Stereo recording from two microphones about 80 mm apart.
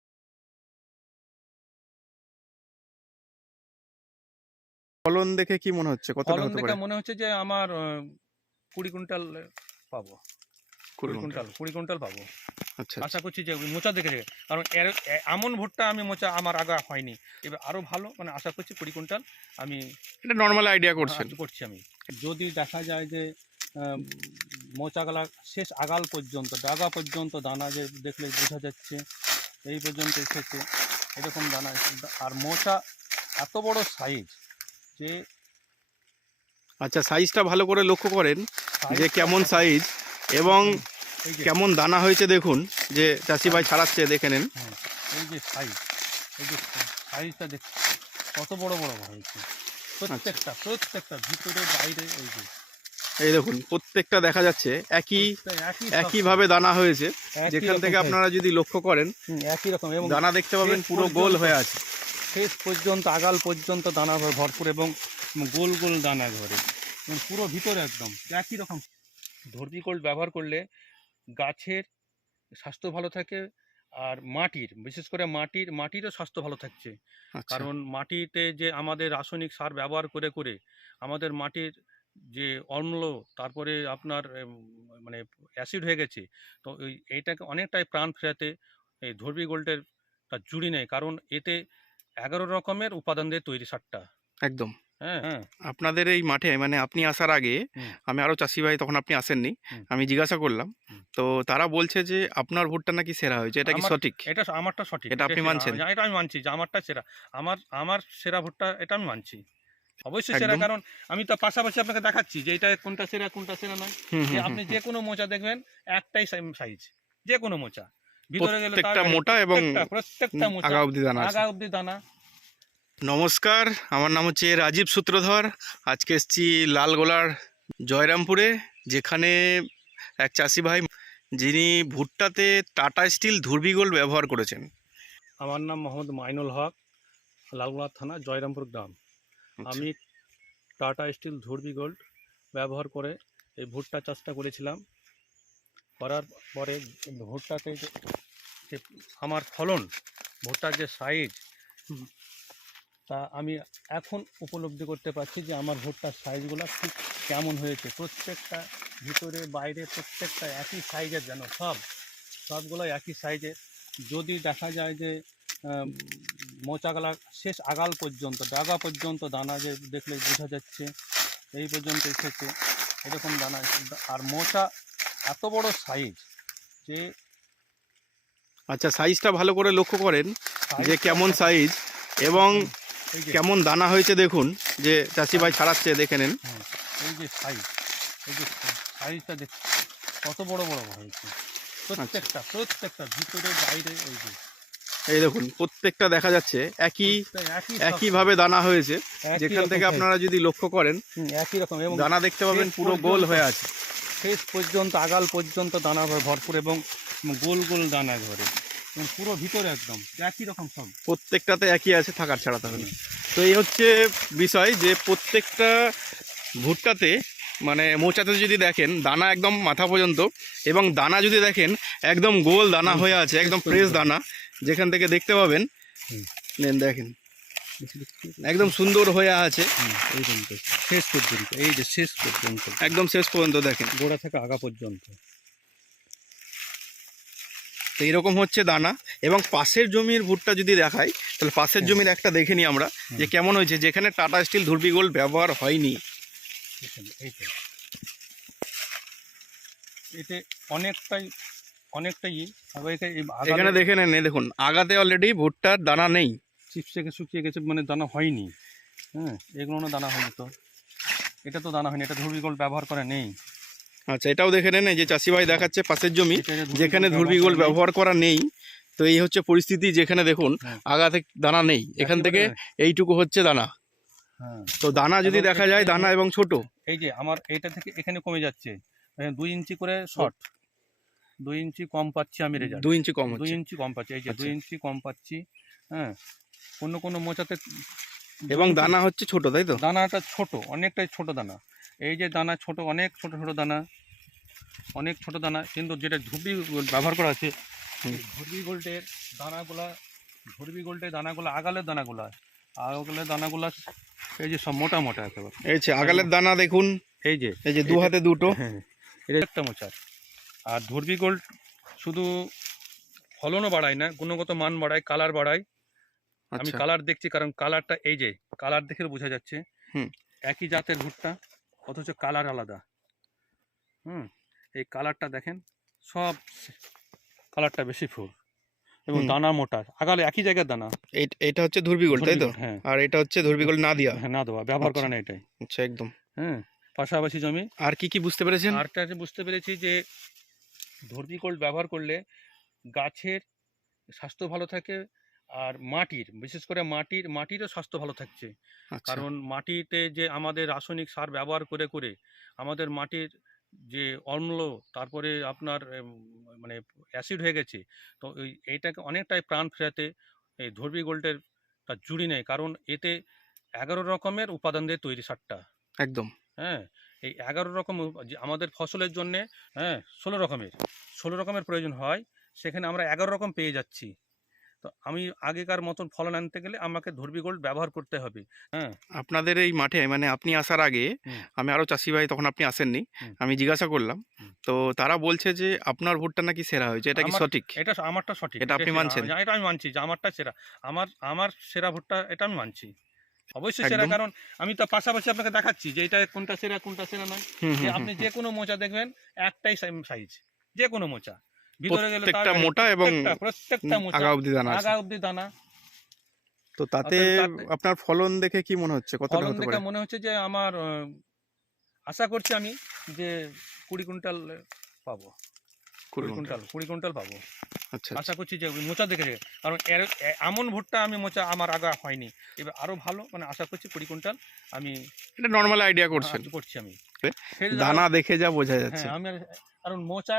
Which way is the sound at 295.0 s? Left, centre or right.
Centre.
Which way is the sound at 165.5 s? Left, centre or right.
Centre.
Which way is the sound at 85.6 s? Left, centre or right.
Left.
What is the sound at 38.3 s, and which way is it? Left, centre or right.
Crumpling, centre.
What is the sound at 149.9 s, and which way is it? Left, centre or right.
Speech, right.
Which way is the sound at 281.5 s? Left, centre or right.
Right.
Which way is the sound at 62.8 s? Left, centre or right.
Right.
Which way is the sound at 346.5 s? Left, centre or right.
Left.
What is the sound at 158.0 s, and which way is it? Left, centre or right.
Speech, left.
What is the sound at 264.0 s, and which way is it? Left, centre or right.
Speech, centre.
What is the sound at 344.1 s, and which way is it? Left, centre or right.
Speech, left.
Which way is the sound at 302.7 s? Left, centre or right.
Centre.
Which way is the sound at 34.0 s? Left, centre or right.
Left.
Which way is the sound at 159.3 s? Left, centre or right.
Centre.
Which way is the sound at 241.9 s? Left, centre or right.
Left.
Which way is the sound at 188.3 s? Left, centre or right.
Centre.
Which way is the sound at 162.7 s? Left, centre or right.
Centre.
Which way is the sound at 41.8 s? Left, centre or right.
Centre.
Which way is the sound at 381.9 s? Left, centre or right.
Centre.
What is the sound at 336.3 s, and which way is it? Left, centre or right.
Speech, left.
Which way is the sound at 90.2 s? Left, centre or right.
Left.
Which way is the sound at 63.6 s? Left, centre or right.
Right.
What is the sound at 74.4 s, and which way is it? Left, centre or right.
Speech, left.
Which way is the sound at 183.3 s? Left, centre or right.
Right.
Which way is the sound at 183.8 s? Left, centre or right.
Centre.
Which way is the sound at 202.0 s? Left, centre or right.
Centre.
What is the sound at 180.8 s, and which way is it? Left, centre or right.
Speech, centre.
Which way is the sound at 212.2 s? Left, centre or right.
Centre.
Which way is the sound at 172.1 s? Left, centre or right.
Right.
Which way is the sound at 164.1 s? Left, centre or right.
Left.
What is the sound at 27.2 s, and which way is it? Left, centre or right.
Speech, left.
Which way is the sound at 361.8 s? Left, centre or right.
Left.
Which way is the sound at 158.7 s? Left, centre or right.
Centre.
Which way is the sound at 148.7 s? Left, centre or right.
Centre.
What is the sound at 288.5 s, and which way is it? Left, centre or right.
Speech, left.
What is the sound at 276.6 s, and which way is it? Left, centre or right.
Speech, right.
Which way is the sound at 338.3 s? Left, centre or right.
Right.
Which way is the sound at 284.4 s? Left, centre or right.
Centre.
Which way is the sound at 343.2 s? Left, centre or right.
Left.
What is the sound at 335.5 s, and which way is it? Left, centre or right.
Speech, centre.